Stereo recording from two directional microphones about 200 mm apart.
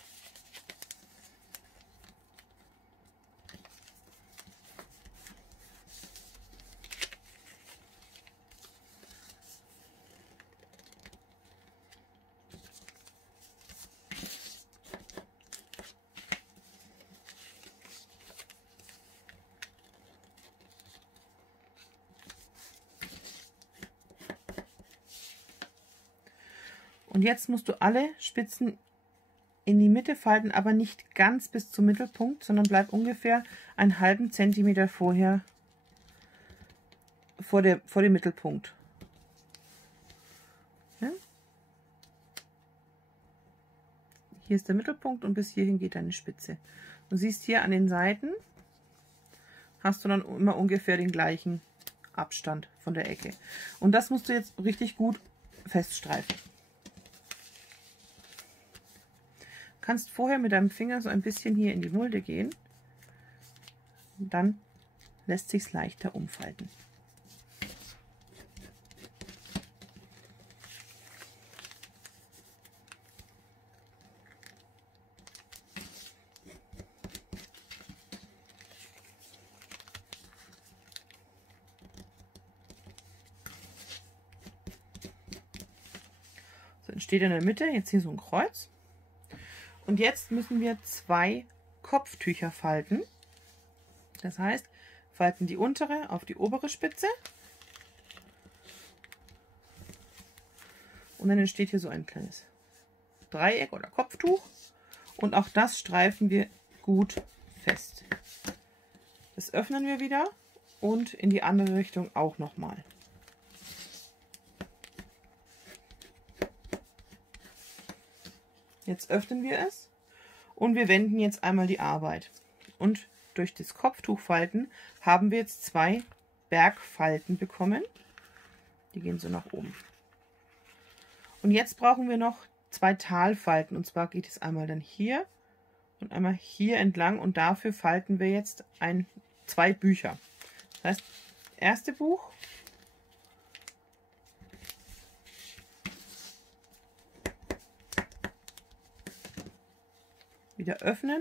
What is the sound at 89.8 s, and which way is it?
Speech, 5° right (ahead or behind).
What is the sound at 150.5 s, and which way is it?
Speech, 5° right (ahead or behind).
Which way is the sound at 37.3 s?
15° right (ahead or behind).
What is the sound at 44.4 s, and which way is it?
Speech, 10° right (ahead or behind).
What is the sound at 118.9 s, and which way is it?
Speech, 15° right (ahead or behind).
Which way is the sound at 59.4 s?
10° right (ahead or behind).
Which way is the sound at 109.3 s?
10° right (ahead or behind).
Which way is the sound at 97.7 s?
5° right (ahead or behind).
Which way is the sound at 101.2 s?
10° right (ahead or behind).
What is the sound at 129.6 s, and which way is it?
Dog, 5° right (ahead or behind).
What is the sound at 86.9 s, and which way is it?
Speech, 10° right (ahead or behind).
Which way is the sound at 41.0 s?
10° right (ahead or behind).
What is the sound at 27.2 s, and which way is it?
Speech, 10° right (ahead or behind).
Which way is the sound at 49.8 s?
10° right (ahead or behind).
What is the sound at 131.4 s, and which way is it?
Speech, 5° right (ahead or behind).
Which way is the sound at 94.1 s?
5° right (ahead or behind).